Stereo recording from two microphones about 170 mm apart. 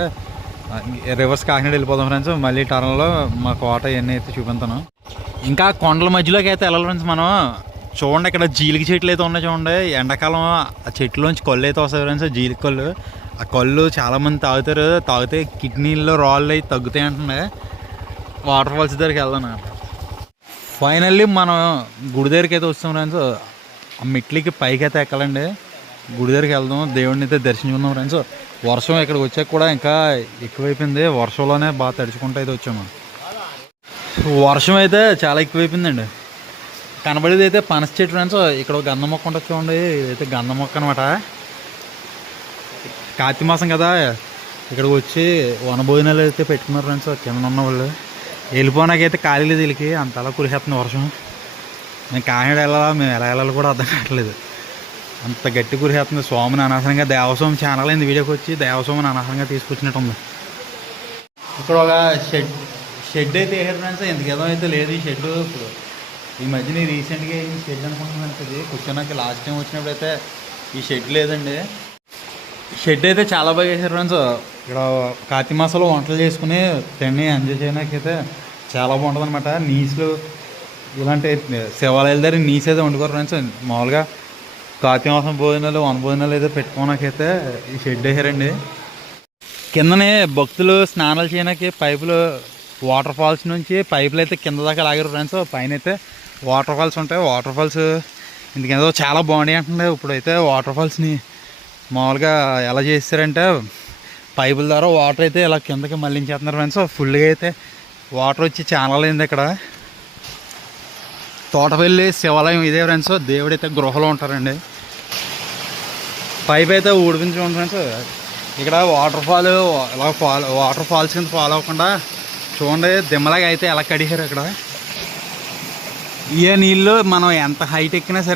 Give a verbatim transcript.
Reverse Kakinada వెళ్ళిపోదాం friends. మళ్ళీ టర్న్లో మా కోట ఇవన్నీ అయితే చూపిస్తాను. ఇంకా కొండల మధ్యలోకి అయితే వెళ్ళాలి ఫ్రెండ్స్ మనం. చూడండి ఇక్కడ జీలికి చెట్లు అయితే ఉన్నాయి చూడండి. ఎండాకాలం ఆ చెట్లోంచి కళ్ళు అయితే వస్తాయి ఫ్రెండ్స్, జీలికి కళ్ళు. ఆ కళ్ళు చాలామంది తాగుతారు, తాగితే కిడ్నీల్లో రాళ్ళు అయితే తగ్గుతాయి అంటుండే. వాటర్ ఫాల్స్ దగ్గరికి వెళ్దాం. ఫైనల్లీ మనం గుడి దగ్గరికి అయితే వస్తాం ఫ్రెండ్స్. ఆ మెట్లకి పైకి అయితే ఎక్కాలండి. గుడి దగ్గరికి వెళ్దాం, దేవుడిని అయితే దర్శించుకుందాం ఫ్రెండ్స్. వర్షం ఇక్కడికి వచ్చాక కూడా ఇంకా ఎక్కువైపోయింది. వర్షంలోనే బాగా తడుచుకుంటూ అయితే వచ్చాము. వర్షం అయితే చాలా ఎక్కువైపోయిందండి. కనబడేది అయితే పనస చెట్టు ఫ్రెండ్స్. ఇక్కడ ఒక గంధం మొక్క ఉంటుంది చూడండి, ఇదైతే గంధం మొక్క అనమాట. కార్తీక మాసం కదా, ఇక్కడికి వచ్చి వనభోజనాలు అయితే పెట్టుకున్నారు ఫ్రెండ్స్ కింద ఉన్న వాళ్ళు. వెళ్ళిపోనాకైతే ఖాళీ లేదు వీళ్ళకి, అంతలా కురిసేస్తుంది వర్షం. మేము కాకినాడ వెళ్ళాలా, మేము ఎలా వెళ్ళాలి కూడా అర్థం కావట్లేదు, అంత గట్టి కురిసేస్తుంది. స్వామిని అనవసరంగా దేవస్వామి ఛానల్ అయింది వీడియోకి వచ్చి దేవస్వామిని అనవసరంగా తీసుకొచ్చినట్టు ఉంది. ఇక్కడ ఒక షెడ్ షెడ్ అయితే వేసారు ఫ్రెండ్స్. ఇంతకేదో అయితే లేదు ఈ షెడ్. ఇప్పుడు ఈ మధ్యన రీసెంట్గా ఈ షెడ్ అనుకుంటున్నాను. ఇది కూర్చోడానికి లాస్ట్ టైం వచ్చినప్పుడు అయితే ఈ షెడ్ లేదండి. షెడ్ అయితే చాలా బాగా వేసారు ఫ్రెండ్స్. ఇక్కడ కార్తీక మాసంలో వంటలు చేసుకుని తిని ఎంజాయ్ చేయడానికి అయితే చాలా బాగుంటుంది అనమాట. నీసులు ఇలాంటి శివాలయాల దగ్గర నీసు అయితే వండుకోరు ఫ్రెండ్స్. మామూలుగా కార్తీక మాసం భోజనాలు వన భోజనాలు అయితే పెట్టుకోవడానికైతే ఈ షెడ్ వేసారండి. కిందనే భక్తులు స్నానాలు చేయడానికి పైపులు, వాటర్ ఫాల్స్ నుంచి పైపులు అయితే కింద దాకా లాగారు ఫ్రెండ్స్. పైన అయితే వాటర్ ఫాల్స్ ఉంటాయి. వాటర్ ఫాల్స్ ఇందుకేదో చాలా బాగుంటాయి అంటుండే. ఇప్పుడైతే వాటర్ ఫాల్స్ని మామూలుగా ఎలా చేస్తారంటే పైపుల ద్వారా వాటర్ అయితే ఇలా కిందకి మళ్ళించేస్తున్నారు ఫ్రెండ్స్. ఫుల్గా అయితే వాటర్ వచ్చి ఛానల్ అయింది. ఇక్కడ తోటపల్లి శివాలయం ఇదే ఫ్రెండ్స్. దేవుడైతే గృహలో ఉంటారండి. పైప్ అయితే ఊడిపించుకోండి ఫ్రెండ్స్. ఇక్కడ వాటర్ ఫాల్ ఇలా ఫాల్ వాటర్ ఫాల్స్ కింద ఫాల్ అవ్వకుండా చూడండి దిమ్మలాగా అయితే ఎలా కడిగారు. ఇక్కడ ఏ నీళ్ళు మనం ఎంత హైట్ ఎక్కినా సరే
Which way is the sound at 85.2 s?
10° right (ahead or behind).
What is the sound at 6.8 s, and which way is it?
Speech, 5° left (ahead or behind).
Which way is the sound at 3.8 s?
5° left (ahead or behind).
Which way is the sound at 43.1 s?
10° right (ahead or behind).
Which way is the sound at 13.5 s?
30° right (ahead or behind).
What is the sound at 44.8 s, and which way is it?
Speech, 35° right (ahead or behind).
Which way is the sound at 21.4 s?
10° right (ahead or behind).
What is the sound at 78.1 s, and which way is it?
Speech, centre (ahead or behind).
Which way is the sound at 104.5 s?
20° right (ahead or behind).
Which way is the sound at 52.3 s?
10° right (ahead or behind).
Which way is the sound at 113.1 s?
20° right (ahead or behind).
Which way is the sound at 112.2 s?
5° right (ahead or behind).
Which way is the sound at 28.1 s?
35° right (ahead or behind).